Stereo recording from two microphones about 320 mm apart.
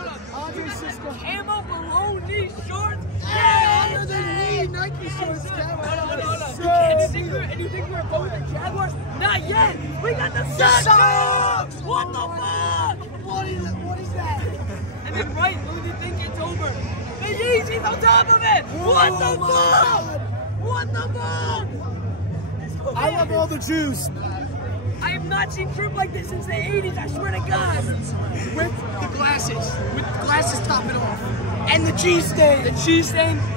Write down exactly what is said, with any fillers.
Camo below knee shorts. Yeah, under the knee Nike shorts. Camo. Hold on, hold on, hold on. You can't think we're, and you think we're both the Jaguars? Not yet. We got the Sox. What the fuck? What is it? What is that? And then right, who do you think it's over? The Yeezys on top of it. What the fuck? What the fuck? I love all the juice. I have not seen fruit like this since the eighties, I swear to God. With the glasses. With the glasses topping off. And the cheese stain. The cheese stain.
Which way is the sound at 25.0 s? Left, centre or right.
Left.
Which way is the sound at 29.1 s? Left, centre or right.
Left.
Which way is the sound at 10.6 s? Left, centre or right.
Left.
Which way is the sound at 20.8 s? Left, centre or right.
Centre.